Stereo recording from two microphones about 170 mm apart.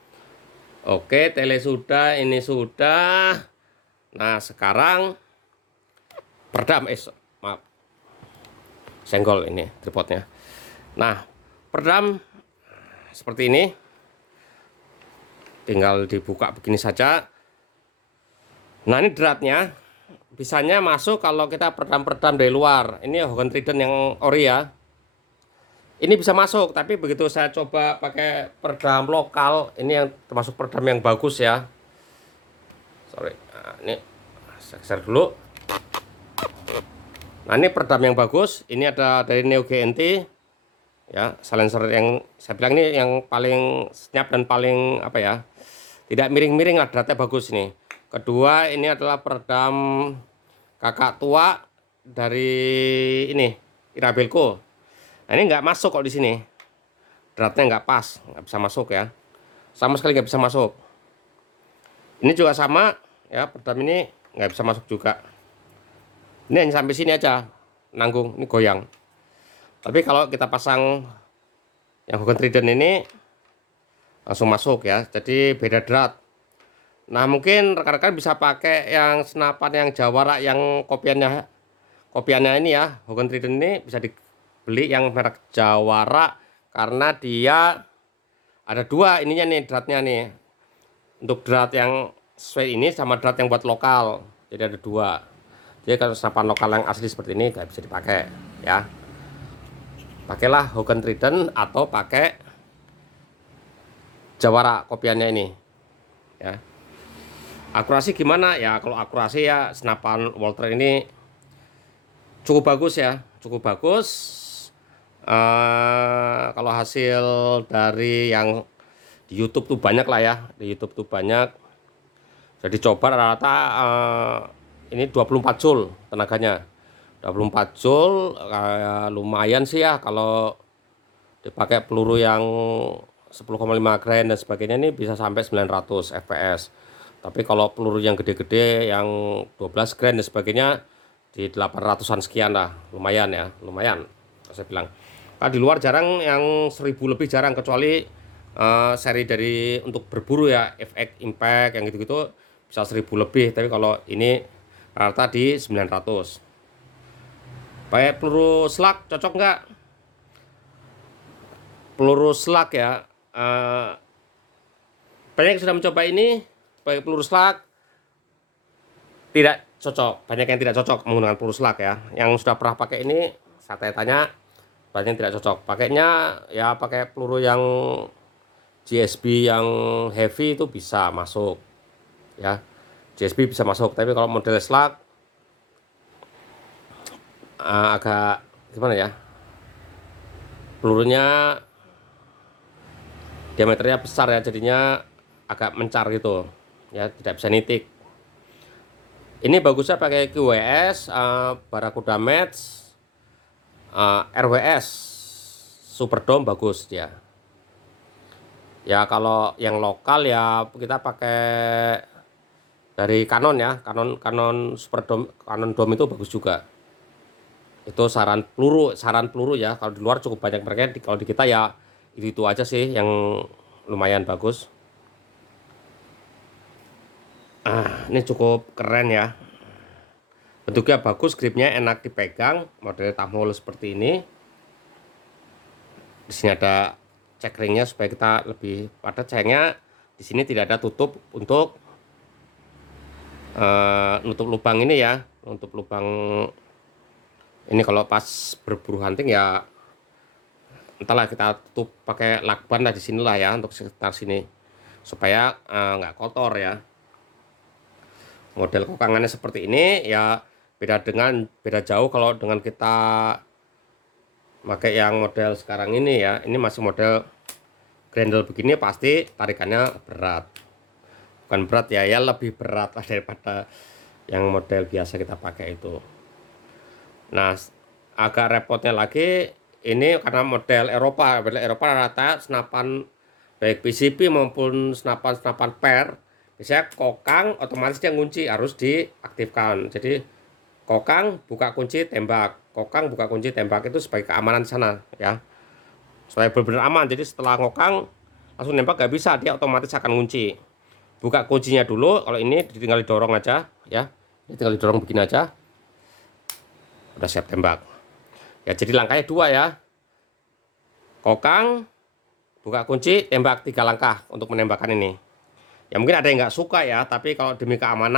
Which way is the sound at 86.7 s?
30° left (ahead or behind).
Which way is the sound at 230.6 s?
55° left (ahead or behind).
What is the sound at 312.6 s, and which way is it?
Speech, 40° left (ahead or behind).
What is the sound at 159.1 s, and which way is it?
Speech, 55° left (ahead or behind).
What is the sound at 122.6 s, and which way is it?
Speech, 40° left (ahead or behind).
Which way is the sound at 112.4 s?
60° left (ahead or behind).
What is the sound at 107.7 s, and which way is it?
Speech, 55° left (ahead or behind).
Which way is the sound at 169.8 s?
30° left (ahead or behind).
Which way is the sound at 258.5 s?
60° left (ahead or behind).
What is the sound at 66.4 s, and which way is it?
A man's voice, 45° left (ahead or behind).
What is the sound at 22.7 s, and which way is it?
Speech, 35° left (ahead or behind).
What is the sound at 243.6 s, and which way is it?
Speech, 45° left (ahead or behind).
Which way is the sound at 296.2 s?
50° left (ahead or behind).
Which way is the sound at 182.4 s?
25° left (ahead or behind).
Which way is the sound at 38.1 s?
45° left (ahead or behind).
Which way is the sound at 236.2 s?
50° left (ahead or behind).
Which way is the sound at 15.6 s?
65° left (ahead or behind).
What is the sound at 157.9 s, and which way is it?
Speech, 55° left (ahead or behind).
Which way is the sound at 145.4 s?
45° left (ahead or behind).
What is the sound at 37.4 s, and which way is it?
Speech, 10° left (ahead or behind).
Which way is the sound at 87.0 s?
15° left (ahead or behind).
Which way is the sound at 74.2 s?
50° left (ahead or behind).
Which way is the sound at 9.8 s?
65° left (ahead or behind).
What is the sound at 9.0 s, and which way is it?
Speech, 35° left (ahead or behind).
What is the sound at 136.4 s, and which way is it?
Speech, 25° left (ahead or behind).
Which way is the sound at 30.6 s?
5° left (ahead or behind).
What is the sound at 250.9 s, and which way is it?
Speech, 45° left (ahead or behind).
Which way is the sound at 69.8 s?
45° left (ahead or behind).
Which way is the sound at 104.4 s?
20° left (ahead or behind).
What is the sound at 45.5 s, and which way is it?
Speech, 40° left (ahead or behind).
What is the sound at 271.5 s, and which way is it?
Speech, 55° left (ahead or behind).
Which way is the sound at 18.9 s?
40° left (ahead or behind).